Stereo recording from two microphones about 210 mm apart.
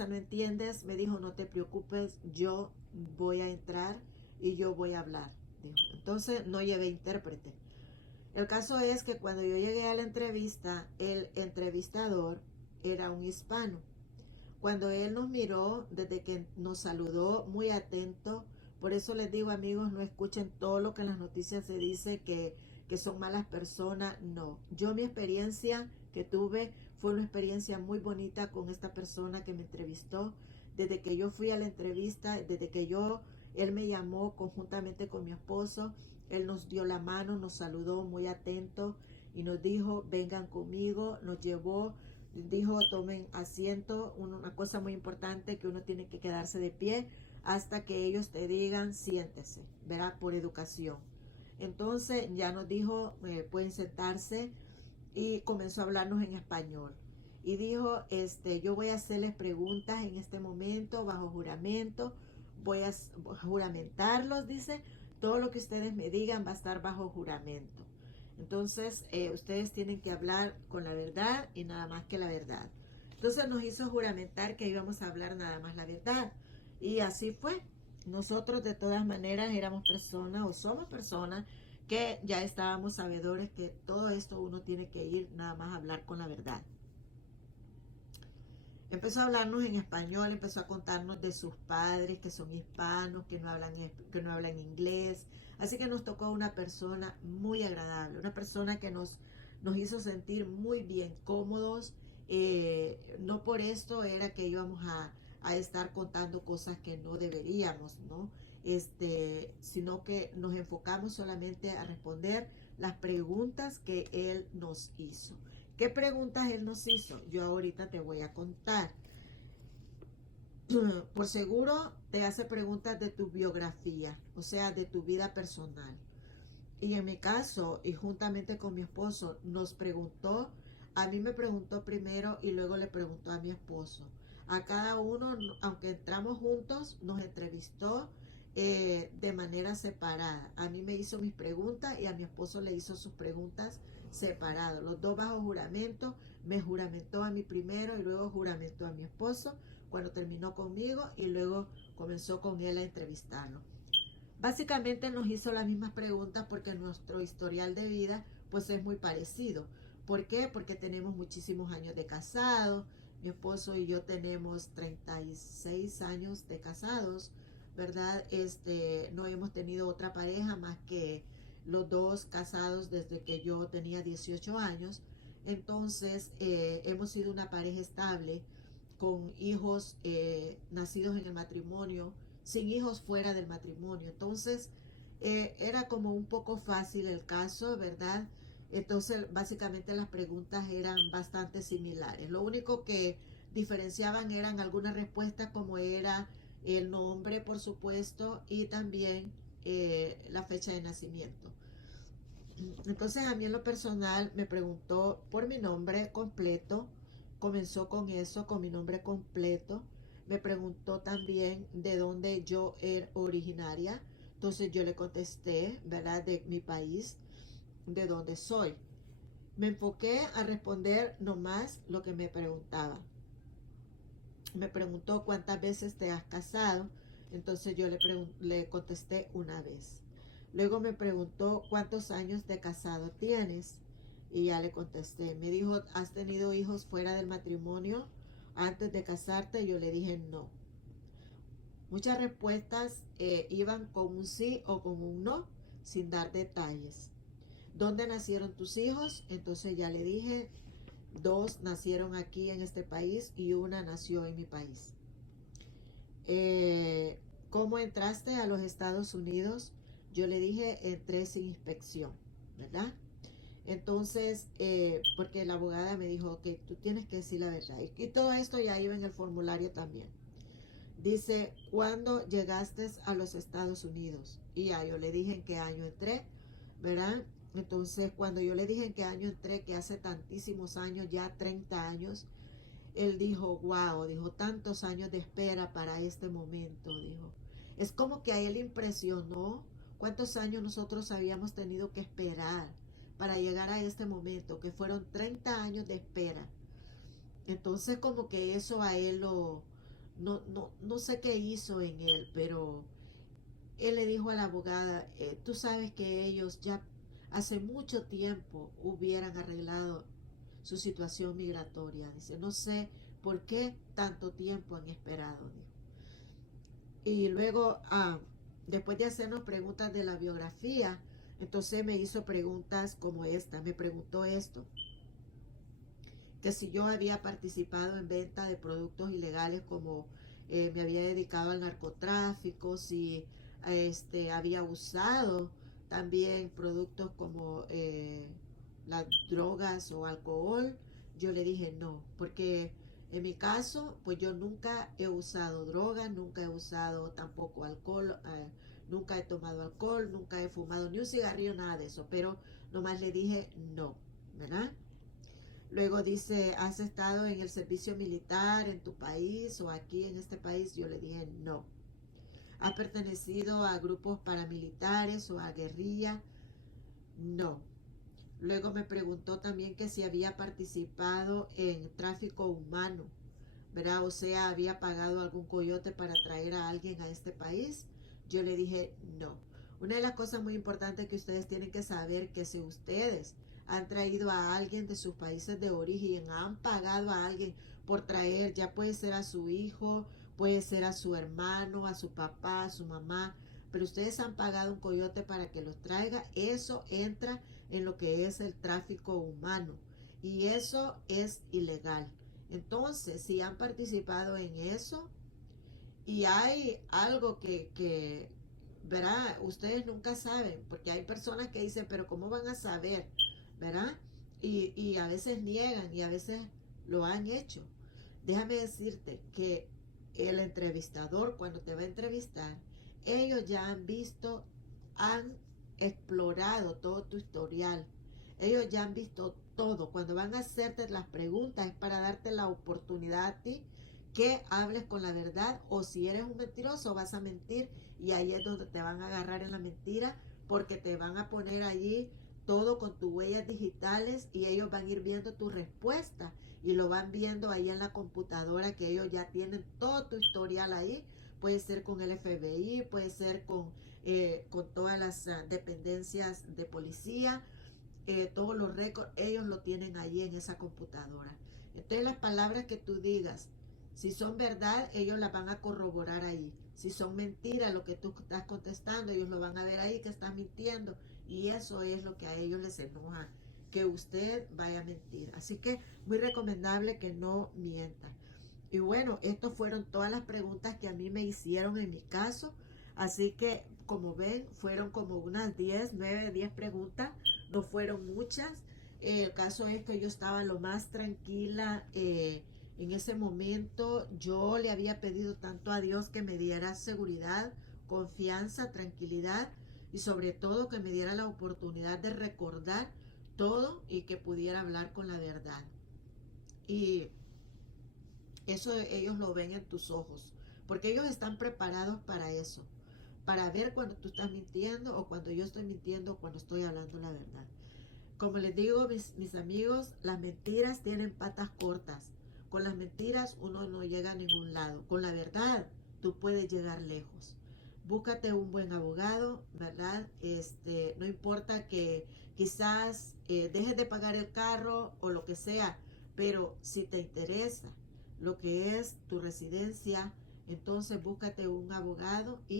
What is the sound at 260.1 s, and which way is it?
A woman's voice, 20° left (ahead or behind).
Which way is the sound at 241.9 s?
20° left (ahead or behind).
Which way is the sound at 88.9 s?
15° left (ahead or behind).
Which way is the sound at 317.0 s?
15° left (ahead or behind).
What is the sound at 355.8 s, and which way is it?
Speech, 15° left (ahead or behind).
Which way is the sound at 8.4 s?
15° left (ahead or behind).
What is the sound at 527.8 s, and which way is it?
Speech, 15° left (ahead or behind).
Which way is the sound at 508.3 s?
15° left (ahead or behind).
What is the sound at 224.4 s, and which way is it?
A woman's voice, 20° left (ahead or behind).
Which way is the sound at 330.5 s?
15° left (ahead or behind).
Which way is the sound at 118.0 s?
15° left (ahead or behind).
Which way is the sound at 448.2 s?
15° left (ahead or behind).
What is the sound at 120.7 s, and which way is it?
Speech, 15° left (ahead or behind).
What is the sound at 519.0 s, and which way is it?
Speech, 20° left (ahead or behind).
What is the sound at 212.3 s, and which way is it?
Speech, 15° left (ahead or behind).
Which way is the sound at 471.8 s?
15° left (ahead or behind).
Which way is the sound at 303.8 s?
15° left (ahead or behind).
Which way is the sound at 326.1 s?
15° left (ahead or behind).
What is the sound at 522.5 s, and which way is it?
Speech, 15° left (ahead or behind).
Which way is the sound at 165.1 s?
15° left (ahead or behind).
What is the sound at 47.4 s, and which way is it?
Speech, 10° left (ahead or behind).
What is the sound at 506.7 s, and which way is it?
Speech, 15° left (ahead or behind).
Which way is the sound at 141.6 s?
15° left (ahead or behind).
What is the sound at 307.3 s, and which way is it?
A woman's voice, 15° left (ahead or behind).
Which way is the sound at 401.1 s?
15° left (ahead or behind).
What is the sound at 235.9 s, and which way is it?
Speech, 15° left (ahead or behind).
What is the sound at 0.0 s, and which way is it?
Speech, 10° left (ahead or behind).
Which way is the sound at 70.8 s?
10° left (ahead or behind).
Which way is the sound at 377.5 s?
15° left (ahead or behind).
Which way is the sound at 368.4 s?
15° left (ahead or behind).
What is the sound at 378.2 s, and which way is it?
Speech, 15° left (ahead or behind).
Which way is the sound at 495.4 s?
10° left (ahead or behind).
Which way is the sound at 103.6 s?
15° left (ahead or behind).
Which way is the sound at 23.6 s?
10° left (ahead or behind).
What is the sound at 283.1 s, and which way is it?
Speech, 15° left (ahead or behind).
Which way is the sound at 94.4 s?
15° left (ahead or behind).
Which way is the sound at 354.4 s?
15° left (ahead or behind).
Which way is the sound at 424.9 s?
15° left (ahead or behind).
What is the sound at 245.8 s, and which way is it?
Speech, 15° left (ahead or behind).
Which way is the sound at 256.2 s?
15° left (ahead or behind).